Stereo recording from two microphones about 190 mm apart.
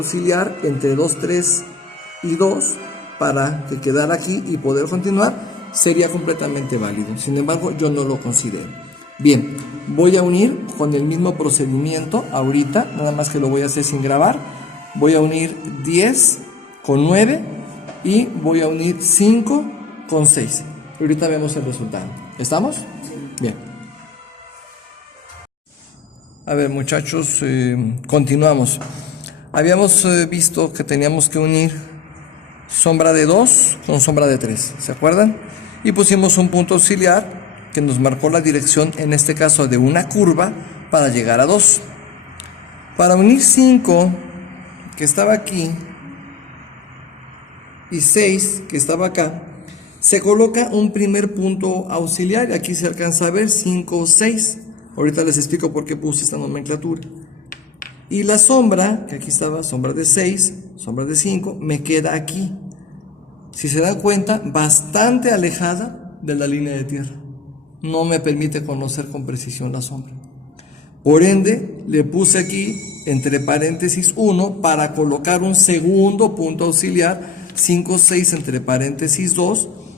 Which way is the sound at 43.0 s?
60° left (ahead or behind).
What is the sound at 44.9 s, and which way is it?
Speech, 45° left (ahead or behind).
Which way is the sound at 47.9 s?
40° left (ahead or behind).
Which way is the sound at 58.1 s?
40° left (ahead or behind).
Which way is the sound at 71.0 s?
40° left (ahead or behind).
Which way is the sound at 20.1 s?
40° left (ahead or behind).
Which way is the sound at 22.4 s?
25° left (ahead or behind).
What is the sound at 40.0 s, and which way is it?
A man's voice, 65° left (ahead or behind).